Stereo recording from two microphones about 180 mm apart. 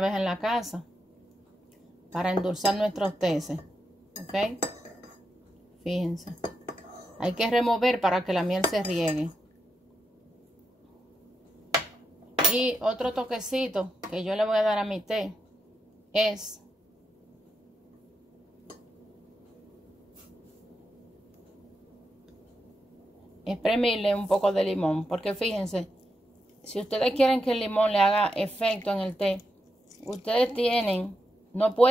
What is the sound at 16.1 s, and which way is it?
Speech, centre (ahead or behind).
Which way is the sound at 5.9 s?
Centre (ahead or behind).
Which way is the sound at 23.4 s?
Centre (ahead or behind).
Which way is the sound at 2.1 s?
5° right (ahead or behind).